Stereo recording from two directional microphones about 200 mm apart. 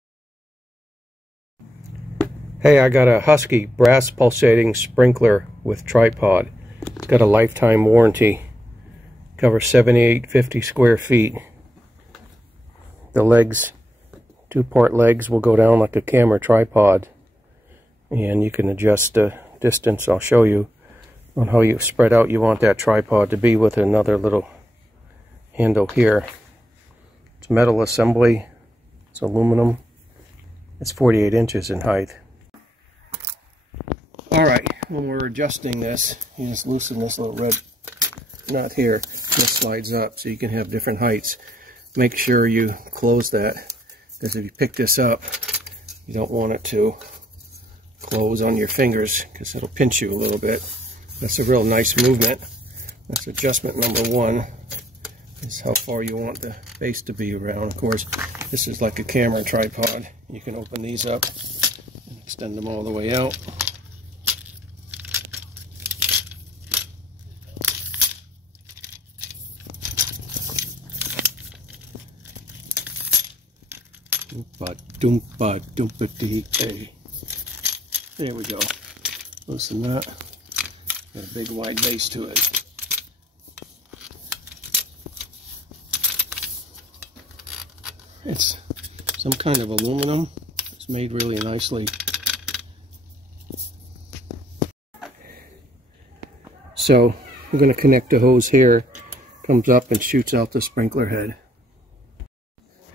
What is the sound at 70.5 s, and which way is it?
Biting, 10° right (ahead or behind).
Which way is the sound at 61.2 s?
15° right (ahead or behind).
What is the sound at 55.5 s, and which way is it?
Speech, 40° right (ahead or behind).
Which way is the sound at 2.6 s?
5° right (ahead or behind).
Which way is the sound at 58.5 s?
40° right (ahead or behind).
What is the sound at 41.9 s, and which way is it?
Speech, 45° right (ahead or behind).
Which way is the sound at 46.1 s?
40° right (ahead or behind).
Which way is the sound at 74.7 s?
35° right (ahead or behind).